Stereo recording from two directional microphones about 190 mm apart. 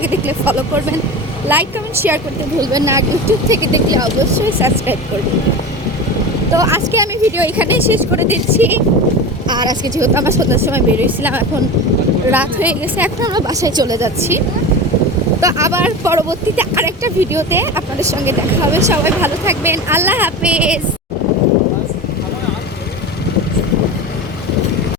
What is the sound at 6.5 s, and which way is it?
Speech, 15° right (ahead or behind).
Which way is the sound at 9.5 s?
20° right (ahead or behind).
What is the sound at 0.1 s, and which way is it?
Speech, 10° right (ahead or behind).